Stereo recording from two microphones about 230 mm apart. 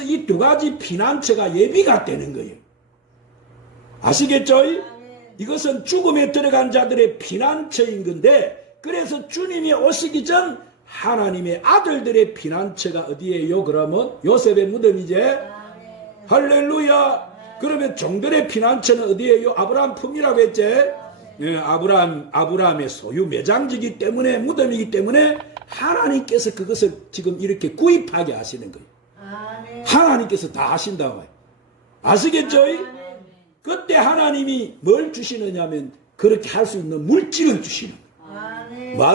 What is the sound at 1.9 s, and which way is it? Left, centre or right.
A man's voice, left.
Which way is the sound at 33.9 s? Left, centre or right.
Left.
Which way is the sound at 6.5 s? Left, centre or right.
Left.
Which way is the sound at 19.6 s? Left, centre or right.
Left.